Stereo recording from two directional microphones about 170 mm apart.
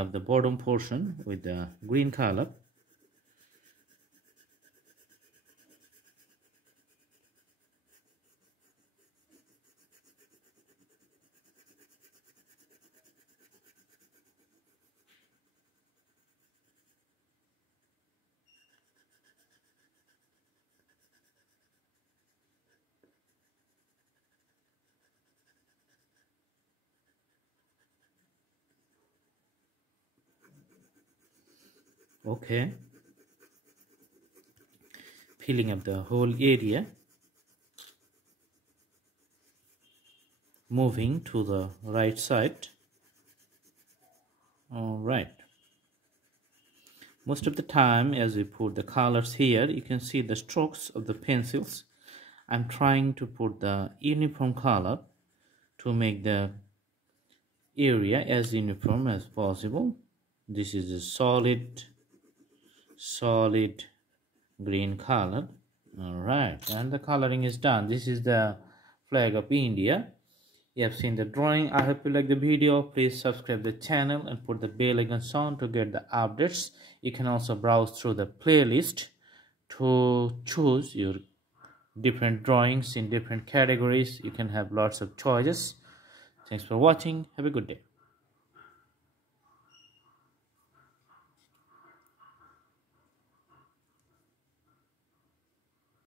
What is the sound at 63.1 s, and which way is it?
Speech, 40° right (ahead or behind).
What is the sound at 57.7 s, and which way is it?
Speech, 35° right (ahead or behind).